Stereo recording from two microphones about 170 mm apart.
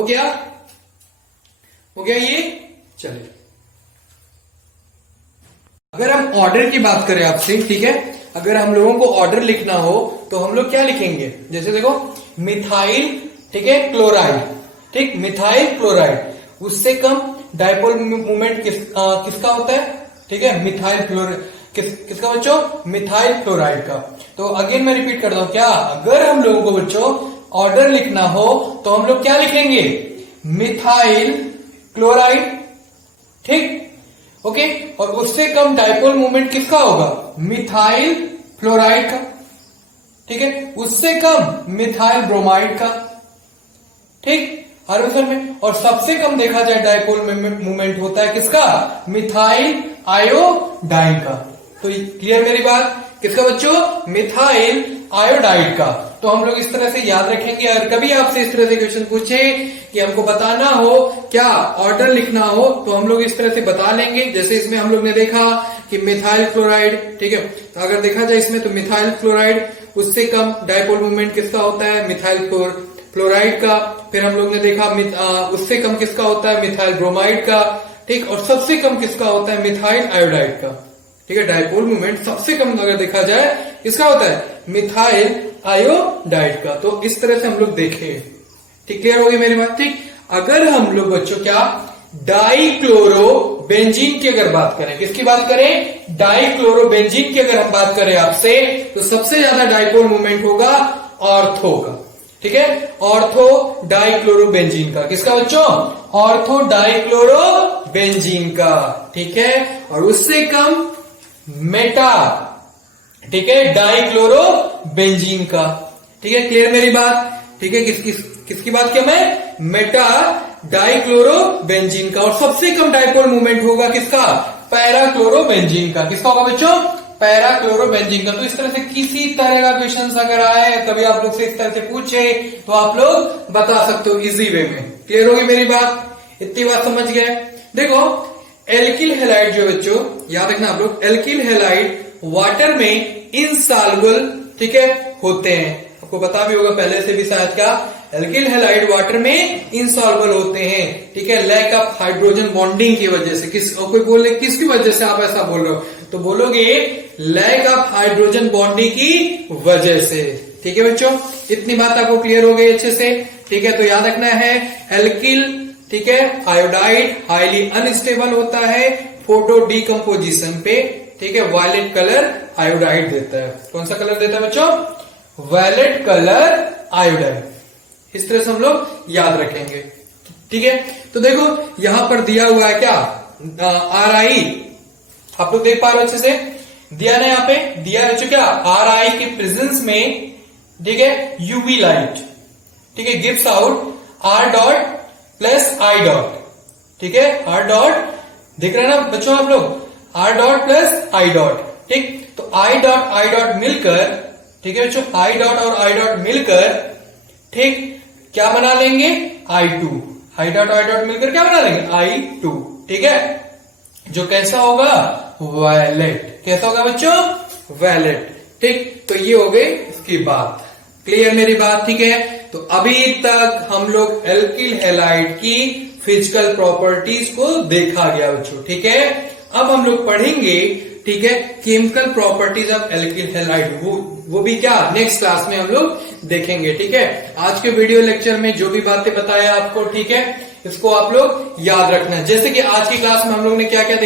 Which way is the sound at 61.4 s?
65° right (ahead or behind).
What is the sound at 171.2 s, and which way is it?
A man's voice, 45° right (ahead or behind).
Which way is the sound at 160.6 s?
55° right (ahead or behind).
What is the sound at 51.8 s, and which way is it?
A man's voice, 35° right (ahead or behind).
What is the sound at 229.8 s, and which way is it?
Speech, 45° right (ahead or behind).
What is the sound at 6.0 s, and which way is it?
A man's voice, 50° right (ahead or behind).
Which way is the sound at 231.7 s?
65° right (ahead or behind).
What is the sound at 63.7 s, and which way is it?
Speech, 45° right (ahead or behind).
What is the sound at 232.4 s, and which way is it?
Speech, 50° right (ahead or behind).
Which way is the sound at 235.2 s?
50° right (ahead or behind).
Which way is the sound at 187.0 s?
40° right (ahead or behind).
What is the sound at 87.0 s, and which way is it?
Speech, 55° right (ahead or behind).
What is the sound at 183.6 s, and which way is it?
Mantra, 50° right (ahead or behind).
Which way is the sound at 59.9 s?
40° right (ahead or behind).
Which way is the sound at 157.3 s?
50° right (ahead or behind).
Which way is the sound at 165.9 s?
40° right (ahead or behind).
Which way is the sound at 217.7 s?
55° right (ahead or behind).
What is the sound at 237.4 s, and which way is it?
Speech, 55° right (ahead or behind).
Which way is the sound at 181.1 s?
65° right (ahead or behind).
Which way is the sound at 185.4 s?
45° right (ahead or behind).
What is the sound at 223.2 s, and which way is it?
Speech, 45° right (ahead or behind).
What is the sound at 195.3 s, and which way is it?
Speech, 40° right (ahead or behind).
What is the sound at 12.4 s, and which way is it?
A man's voice, 40° right (ahead or behind).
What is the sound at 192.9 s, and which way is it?
Speech, 40° right (ahead or behind).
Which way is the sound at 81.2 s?
50° right (ahead or behind).